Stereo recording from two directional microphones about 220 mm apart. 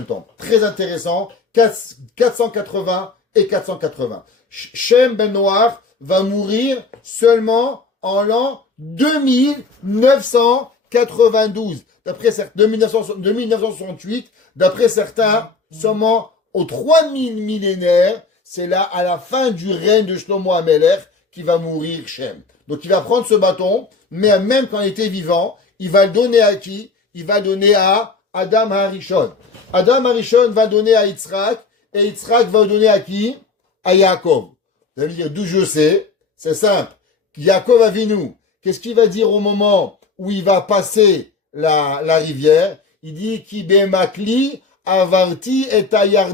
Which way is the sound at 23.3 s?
40° left (ahead or behind).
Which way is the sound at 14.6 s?
35° left (ahead or behind).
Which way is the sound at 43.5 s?
35° left (ahead or behind).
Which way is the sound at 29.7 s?
30° left (ahead or behind).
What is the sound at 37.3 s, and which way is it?
Speech, 35° left (ahead or behind).